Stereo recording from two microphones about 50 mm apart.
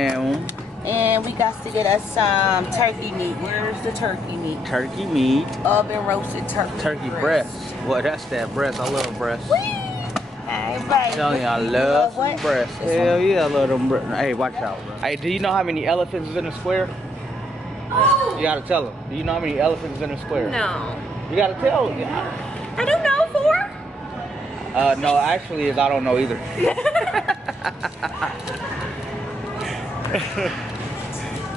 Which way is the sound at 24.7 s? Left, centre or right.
Centre.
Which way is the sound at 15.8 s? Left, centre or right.
Centre.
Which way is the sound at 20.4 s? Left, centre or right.
Centre.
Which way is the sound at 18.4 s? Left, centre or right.
Right.